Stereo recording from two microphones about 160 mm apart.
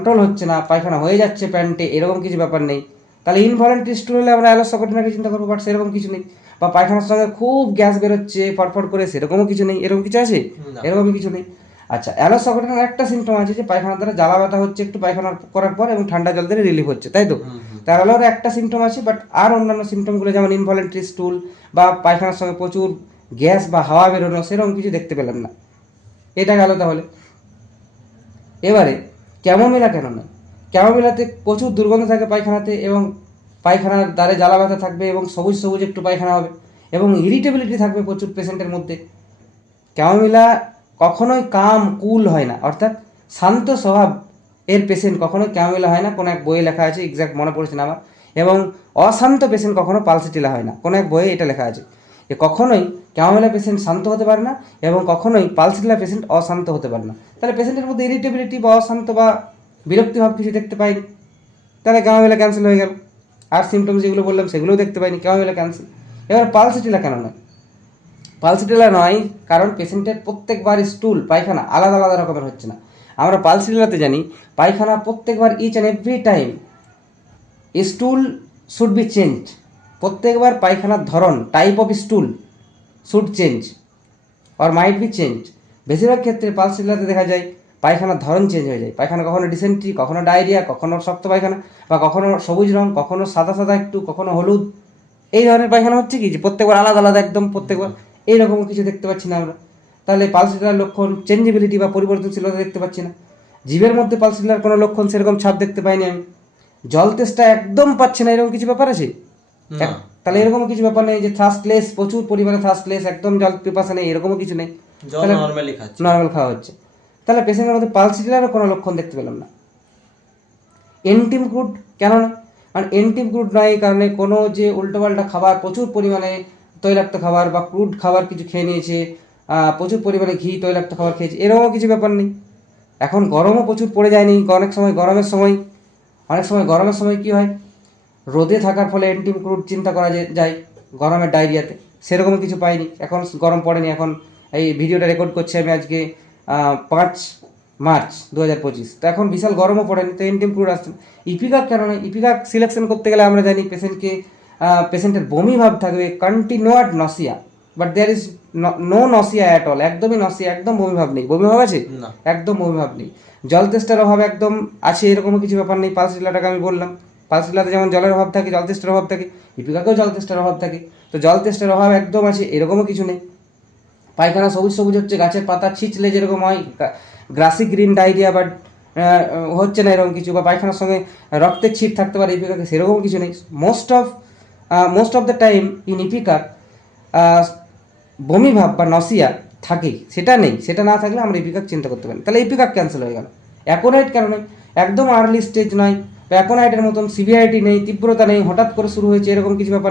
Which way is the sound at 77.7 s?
25° left (ahead or behind).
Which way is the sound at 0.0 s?
25° left (ahead or behind).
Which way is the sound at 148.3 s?
20° left (ahead or behind).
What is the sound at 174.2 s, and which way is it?
Speech, 20° left (ahead or behind).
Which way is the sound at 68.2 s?
20° left (ahead or behind).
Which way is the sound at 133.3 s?
25° left (ahead or behind).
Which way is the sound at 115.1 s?
5° right (ahead or behind).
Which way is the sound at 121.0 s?
20° left (ahead or behind).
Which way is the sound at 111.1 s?
25° left (ahead or behind).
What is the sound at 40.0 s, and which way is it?
Speech, 20° left (ahead or behind).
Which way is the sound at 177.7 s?
20° left (ahead or behind).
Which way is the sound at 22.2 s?
20° left (ahead or behind).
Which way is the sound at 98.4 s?
25° left (ahead or behind).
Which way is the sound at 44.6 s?
20° left (ahead or behind).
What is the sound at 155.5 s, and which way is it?
Speech, 20° left (ahead or behind).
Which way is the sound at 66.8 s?
25° left (ahead or behind).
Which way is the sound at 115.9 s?
15° left (ahead or behind).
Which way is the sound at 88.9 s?
20° left (ahead or behind).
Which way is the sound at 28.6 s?
25° left (ahead or behind).